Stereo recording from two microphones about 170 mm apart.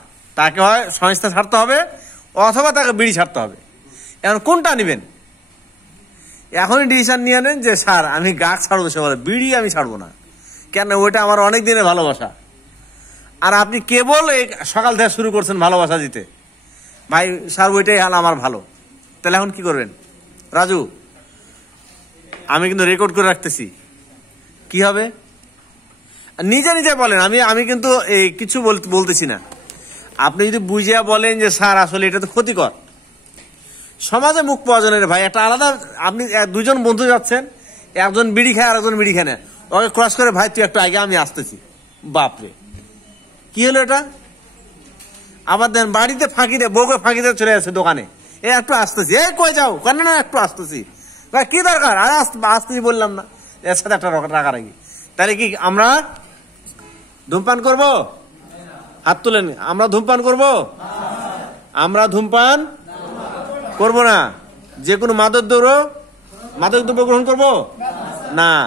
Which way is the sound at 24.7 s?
20° left (ahead or behind).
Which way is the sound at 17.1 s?
10° left (ahead or behind).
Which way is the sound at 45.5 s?
25° left (ahead or behind).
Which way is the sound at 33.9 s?
25° left (ahead or behind).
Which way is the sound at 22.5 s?
10° left (ahead or behind).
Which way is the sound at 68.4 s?
25° right (ahead or behind).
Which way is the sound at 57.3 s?
25° right (ahead or behind).